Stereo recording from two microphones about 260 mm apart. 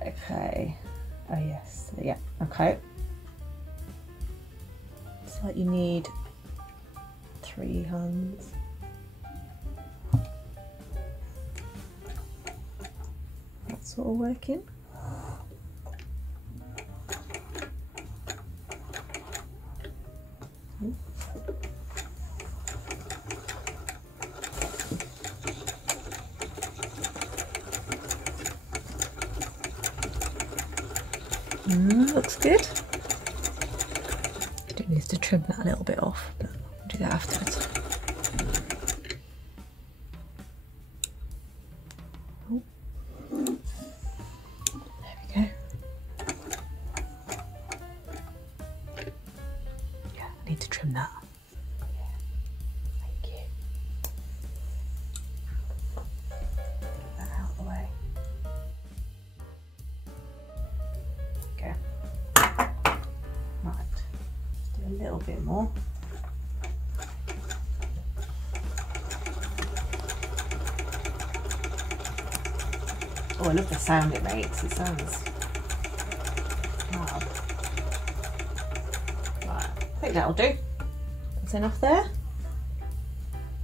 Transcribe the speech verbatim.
Okay. Oh yes, yeah, okay. It's like you need three hands. That's sort of working. Mm, looks good. I do need to trim that a little bit off, but I'll do that afterwards. Oh. There we go. Yeah, I need to trim that. Yeah. Thank you. Get that out of the way. A little bit more. Oh, I love the sound it makes. It sounds loud. Right, I think that'll do. That's enough there.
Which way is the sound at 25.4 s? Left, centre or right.
Centre.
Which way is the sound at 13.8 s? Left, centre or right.
Centre.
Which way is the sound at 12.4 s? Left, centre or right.
Centre.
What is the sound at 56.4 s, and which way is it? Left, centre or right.
Music, centre.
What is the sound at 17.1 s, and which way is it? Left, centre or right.
Tick-tock, centre.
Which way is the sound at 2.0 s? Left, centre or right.
Centre.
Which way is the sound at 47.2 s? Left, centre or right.
Centre.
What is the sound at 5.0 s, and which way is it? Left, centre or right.
Music, centre.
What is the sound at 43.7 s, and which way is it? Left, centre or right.
Music, centre.